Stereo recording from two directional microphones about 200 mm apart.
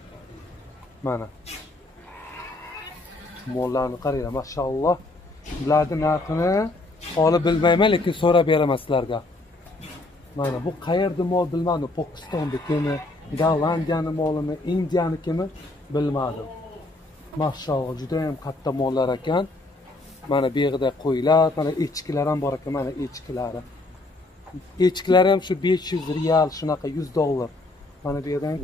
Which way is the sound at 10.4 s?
20° left (ahead or behind).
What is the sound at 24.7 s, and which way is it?
A man's voice, 20° left (ahead or behind).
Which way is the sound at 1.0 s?
10° left (ahead or behind).